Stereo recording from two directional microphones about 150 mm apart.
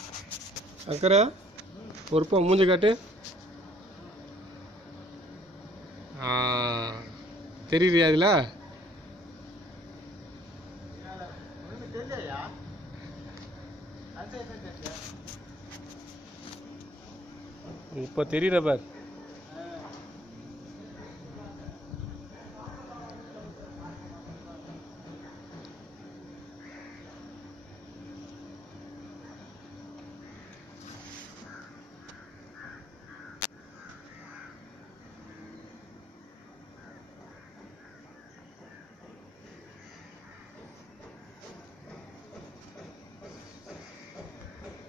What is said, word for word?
சங்கரா பொறுப்பா மூஞ்ச காட்டு. தெரியுறியா இதுல? இப்ப தெரியல பார்.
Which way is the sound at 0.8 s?
50° right (ahead or behind).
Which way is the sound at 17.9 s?
5° right (ahead or behind).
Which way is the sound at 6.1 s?
25° right (ahead or behind).